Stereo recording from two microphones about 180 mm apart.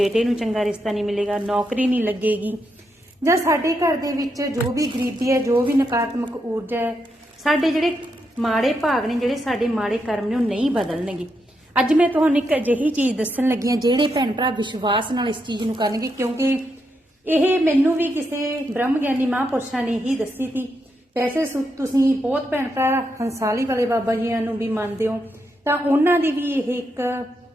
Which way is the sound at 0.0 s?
Centre (ahead or behind).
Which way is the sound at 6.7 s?
10° right (ahead or behind).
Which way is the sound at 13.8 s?
25° right (ahead or behind).